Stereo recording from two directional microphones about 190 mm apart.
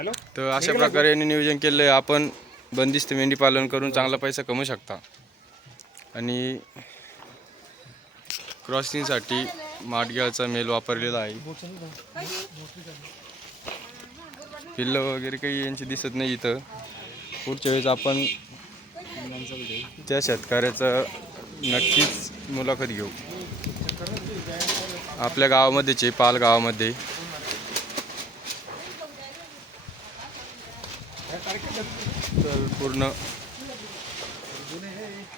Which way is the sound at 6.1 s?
15° left (ahead or behind).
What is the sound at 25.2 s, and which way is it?
Speech, 15° left (ahead or behind).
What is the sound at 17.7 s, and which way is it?
Speech, 30° left (ahead or behind).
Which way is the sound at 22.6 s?
20° left (ahead or behind).